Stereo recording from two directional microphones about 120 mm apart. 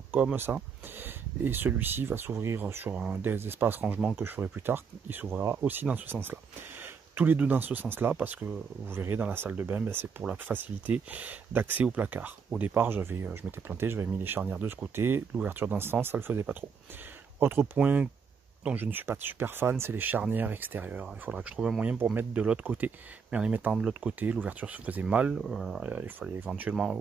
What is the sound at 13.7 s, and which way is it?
Speech, 20° right (ahead or behind).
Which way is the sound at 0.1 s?
15° right (ahead or behind).